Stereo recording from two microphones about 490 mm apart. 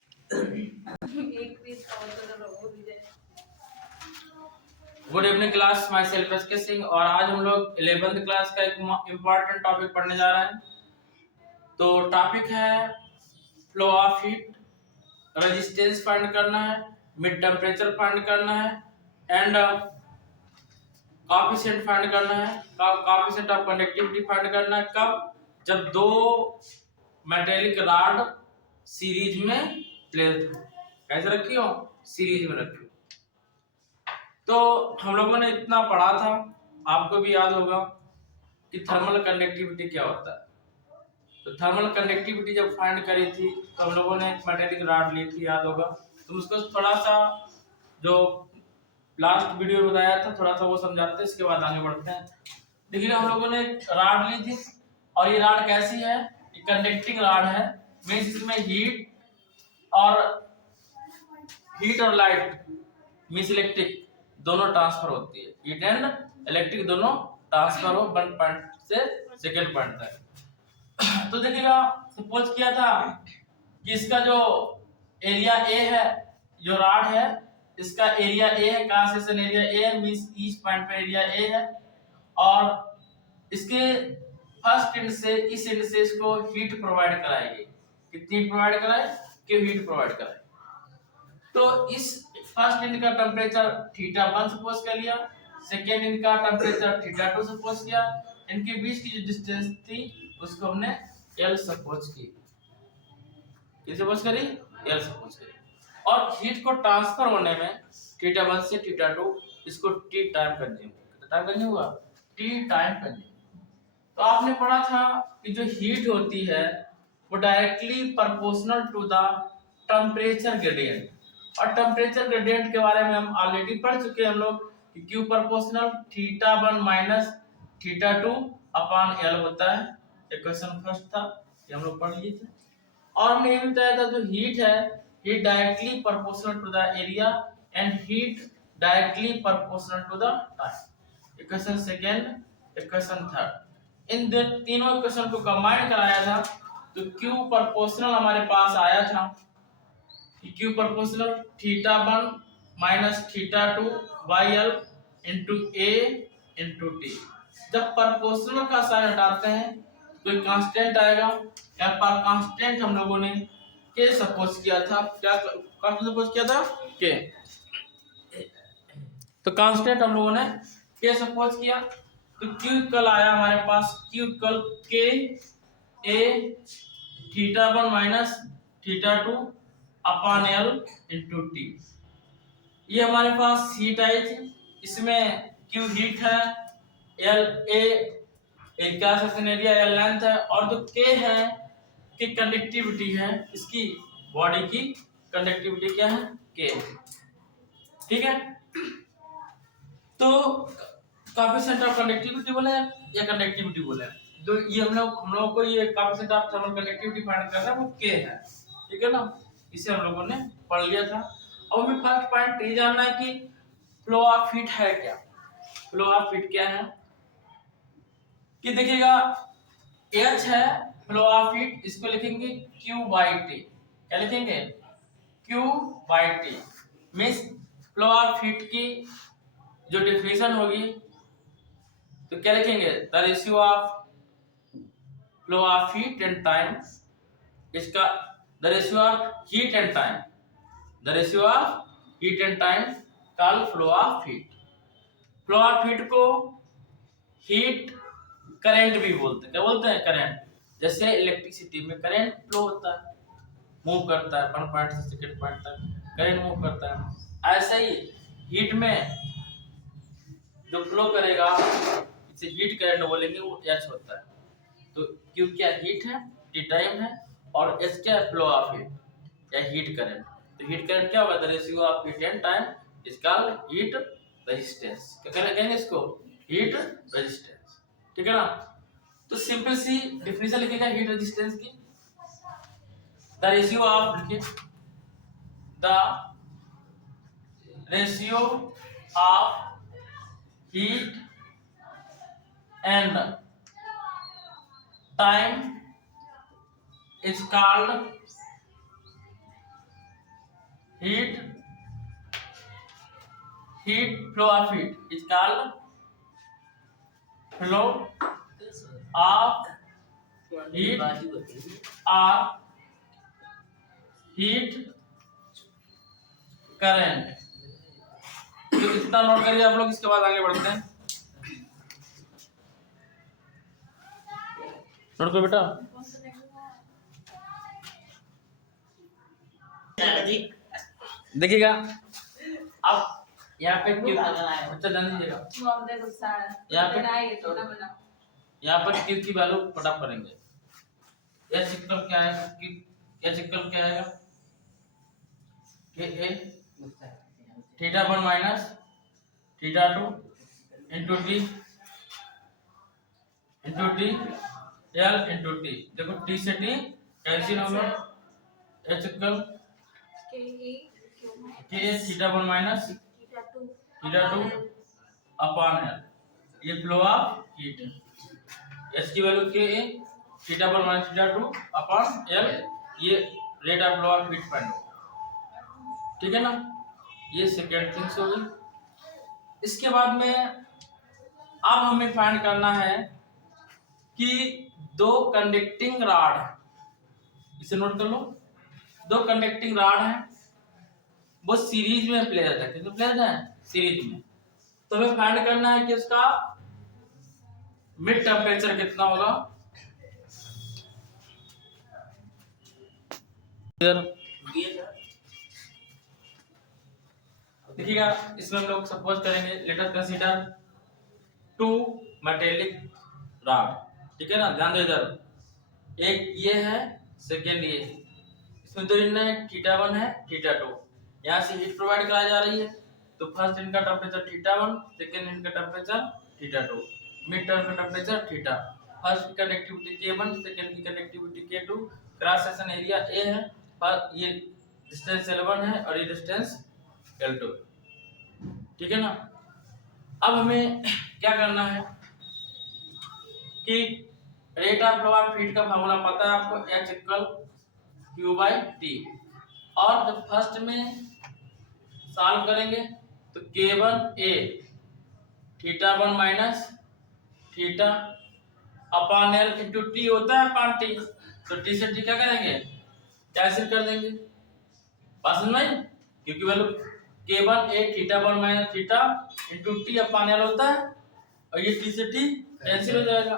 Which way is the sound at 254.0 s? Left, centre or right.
Right.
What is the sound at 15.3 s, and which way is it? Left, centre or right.
A man's voice, right.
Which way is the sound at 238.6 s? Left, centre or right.
Right.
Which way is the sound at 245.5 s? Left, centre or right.
Right.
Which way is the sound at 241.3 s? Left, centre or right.
Right.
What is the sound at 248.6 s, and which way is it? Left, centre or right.
A man's voice, right.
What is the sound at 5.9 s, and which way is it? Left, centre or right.
Speech, right.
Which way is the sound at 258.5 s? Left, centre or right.
Right.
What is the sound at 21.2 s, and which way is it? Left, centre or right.
A man's voice, right.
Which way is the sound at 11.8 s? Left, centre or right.
Right.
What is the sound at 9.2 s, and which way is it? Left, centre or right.
A man's voice, right.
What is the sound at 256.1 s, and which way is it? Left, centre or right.
A man's voice, right.